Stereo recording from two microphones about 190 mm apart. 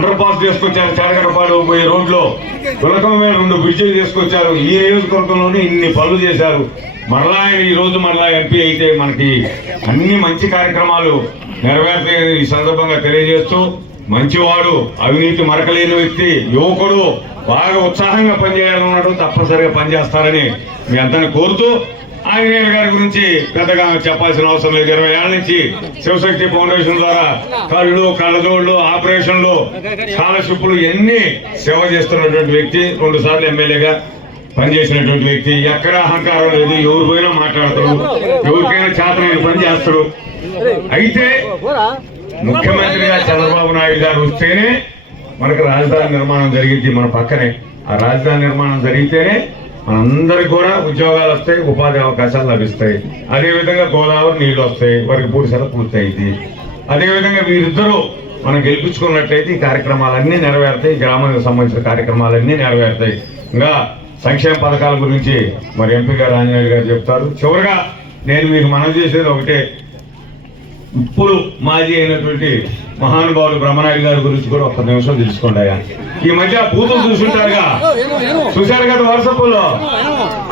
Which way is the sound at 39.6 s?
50° left (ahead or behind).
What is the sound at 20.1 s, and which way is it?
A man's voice, 50° left (ahead or behind).